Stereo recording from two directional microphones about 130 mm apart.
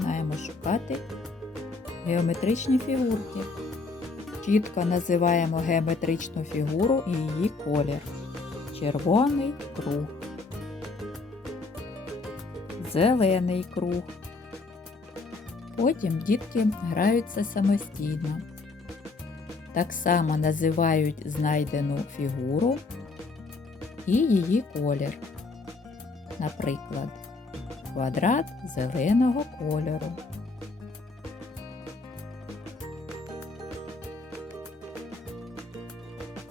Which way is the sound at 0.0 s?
65° left (ahead or behind).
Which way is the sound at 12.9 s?
50° left (ahead or behind).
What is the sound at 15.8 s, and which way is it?
Speech, 90° left.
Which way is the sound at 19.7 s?
90° left.